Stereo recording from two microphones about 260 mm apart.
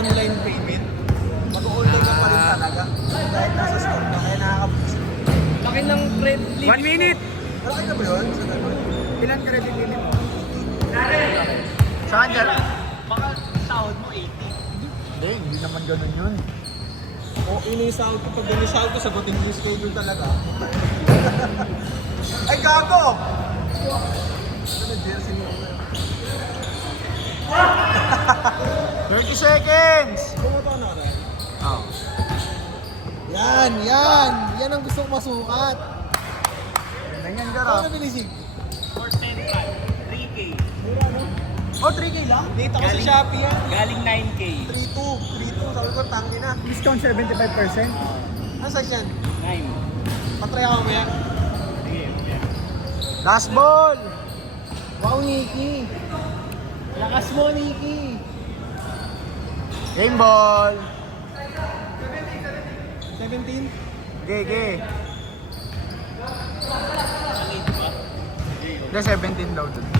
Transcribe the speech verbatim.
Online payment, mag-order ka pa rin talaga. Kahit nasa store ka, kaya nakakabuksan. Laki ng credit limit. One minute! Malaki na ba yun? Sa gano'n? Ilan credit limit mo? Saan ka? Baka sahod mo eighty. Hindi, hindi naman gano'n yun. O, inisahod ko. Pag inisahod ko, sagutin ko yung schedule talaga. Ay, gago! Ano, jersey mo? thirty seconds! Bumato na ako. Oo. Yan, yan! Yan ang gusto kong masukat. Ganyan ka rin. Ano binisig? four ten five. three K. Mura, no? Oh, three K lang? Dito ko sa Shopee yan. Galing nine K. three two. three two. Sabi ko, tangi na. Discount seventy-five percent. Ano size yan? nine. Patry ako mo yan. Sige, okay. Last ball! Wow, Nikki! Lakas mo, Nikki! Game ball! seventeen? Okay, okay. seventeen daw dun.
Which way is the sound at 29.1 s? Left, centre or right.
Left.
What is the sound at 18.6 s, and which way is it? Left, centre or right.
Speech, right.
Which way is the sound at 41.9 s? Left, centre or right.
Centre.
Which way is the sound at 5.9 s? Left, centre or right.
Left.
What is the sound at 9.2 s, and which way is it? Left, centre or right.
Speech, left.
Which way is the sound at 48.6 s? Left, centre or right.
Centre.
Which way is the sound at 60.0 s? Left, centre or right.
Centre.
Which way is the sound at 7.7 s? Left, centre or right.
Centre.